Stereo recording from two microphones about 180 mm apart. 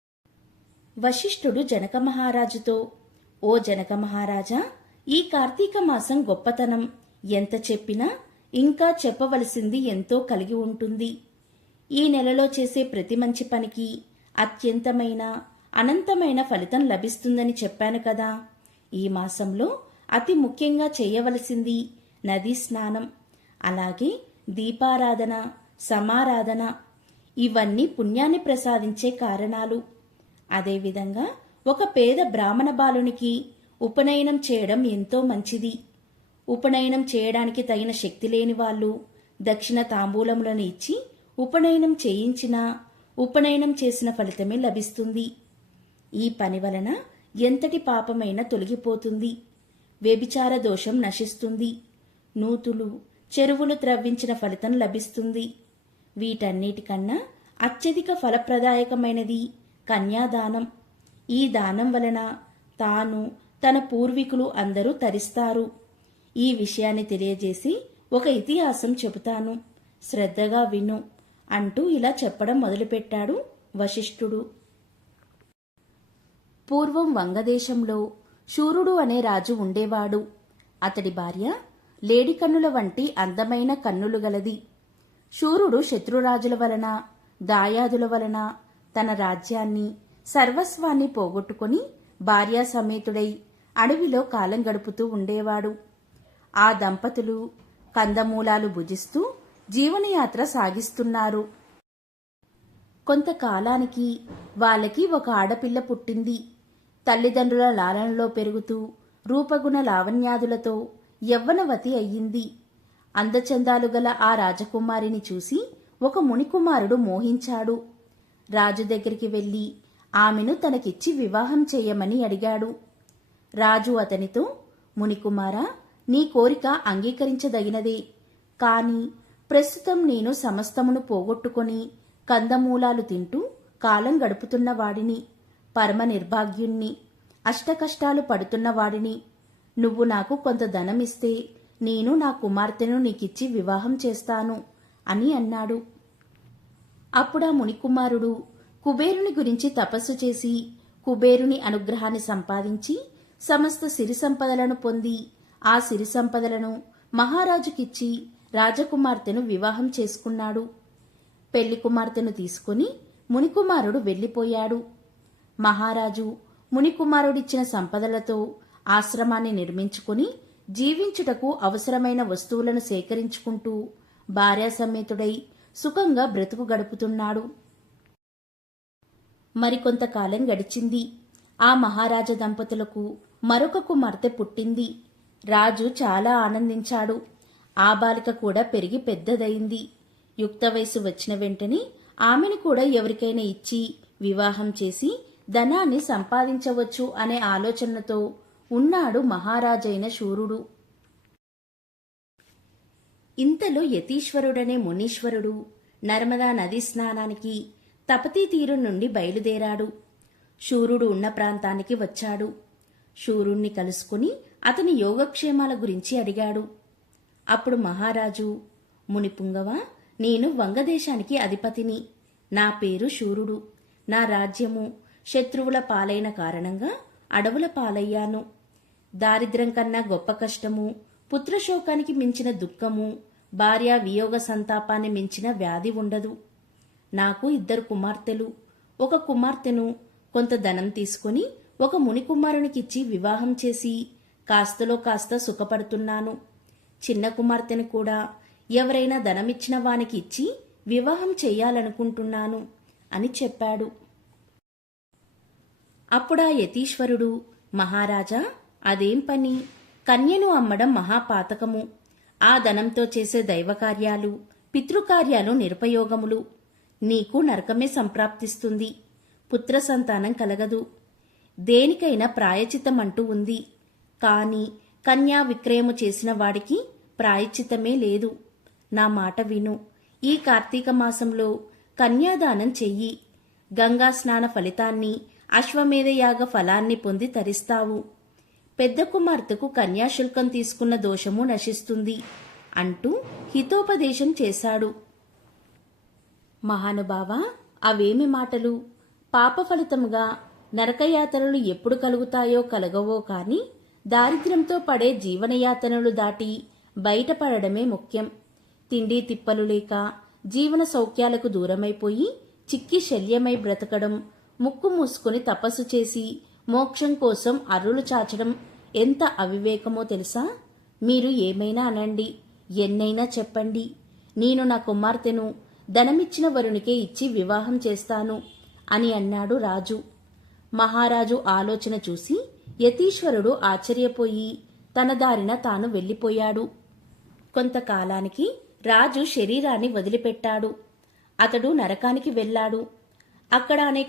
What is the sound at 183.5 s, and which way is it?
Speech, 25° left (ahead or behind).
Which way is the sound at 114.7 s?
20° left (ahead or behind).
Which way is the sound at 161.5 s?
20° left (ahead or behind).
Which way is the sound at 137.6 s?
20° left (ahead or behind).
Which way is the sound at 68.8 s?
35° left (ahead or behind).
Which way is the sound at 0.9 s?
40° left (ahead or behind).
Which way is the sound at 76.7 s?
20° left (ahead or behind).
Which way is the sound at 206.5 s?
45° left (ahead or behind).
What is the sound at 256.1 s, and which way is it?
A woman's voice, 45° left (ahead or behind).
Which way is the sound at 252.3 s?
45° left (ahead or behind).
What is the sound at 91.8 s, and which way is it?
A woman's voice, 15° left (ahead or behind).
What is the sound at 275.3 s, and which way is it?
A woman's voice, 40° left (ahead or behind).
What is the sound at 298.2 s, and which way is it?
Speech, 25° left (ahead or behind).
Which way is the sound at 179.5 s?
25° left (ahead or behind).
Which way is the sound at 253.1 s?
40° left (ahead or behind).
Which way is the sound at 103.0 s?
20° left (ahead or behind).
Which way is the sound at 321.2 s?
25° left (ahead or behind).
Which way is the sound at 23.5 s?
40° left (ahead or behind).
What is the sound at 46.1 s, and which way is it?
A woman's voice, 40° left (ahead or behind).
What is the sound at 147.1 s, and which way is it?
A woman's voice, 20° left (ahead or behind).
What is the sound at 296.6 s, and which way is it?
A woman's voice, 30° left (ahead or behind).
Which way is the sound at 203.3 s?
45° left (ahead or behind).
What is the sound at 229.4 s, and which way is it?
A woman's voice, 45° left (ahead or behind).